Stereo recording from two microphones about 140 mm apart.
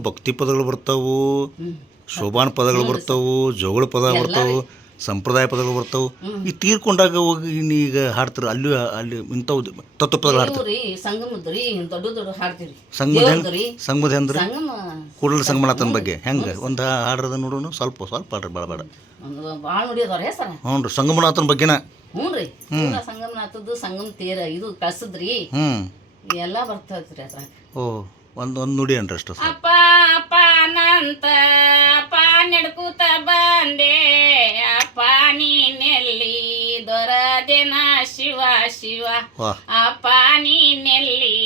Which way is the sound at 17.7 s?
25° left (ahead or behind).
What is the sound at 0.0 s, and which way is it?
Speech, 20° left (ahead or behind).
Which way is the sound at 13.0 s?
15° left (ahead or behind).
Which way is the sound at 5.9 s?
20° left (ahead or behind).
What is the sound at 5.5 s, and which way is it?
Speech, centre (ahead or behind).